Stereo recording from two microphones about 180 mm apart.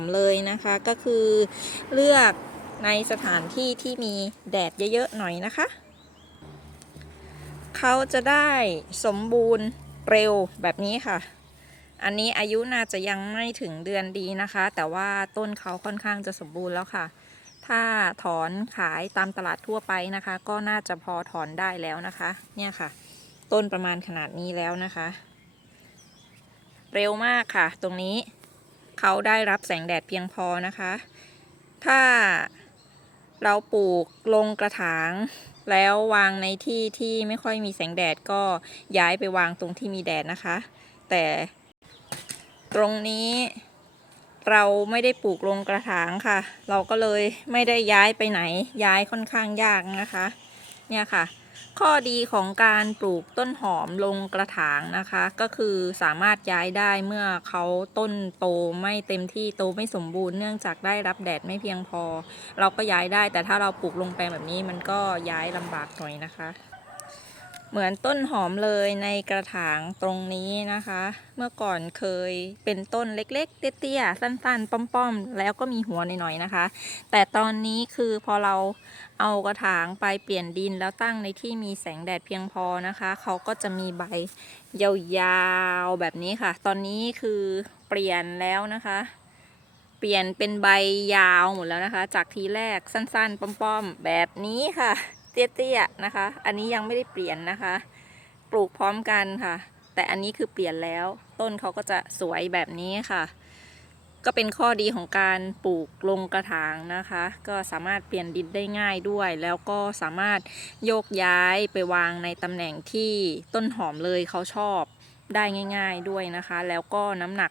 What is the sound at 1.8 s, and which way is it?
Speech, 20° left (ahead or behind).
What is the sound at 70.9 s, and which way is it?
Speech, 5° left (ahead or behind).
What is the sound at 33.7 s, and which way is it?
Speech, centre (ahead or behind).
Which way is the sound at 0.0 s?
20° left (ahead or behind).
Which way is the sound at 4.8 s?
5° left (ahead or behind).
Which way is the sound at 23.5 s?
20° left (ahead or behind).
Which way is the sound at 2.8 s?
10° left (ahead or behind).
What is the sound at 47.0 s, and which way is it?
Speech, centre (ahead or behind).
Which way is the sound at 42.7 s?
5° left (ahead or behind).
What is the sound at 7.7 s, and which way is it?
Speech, centre (ahead or behind).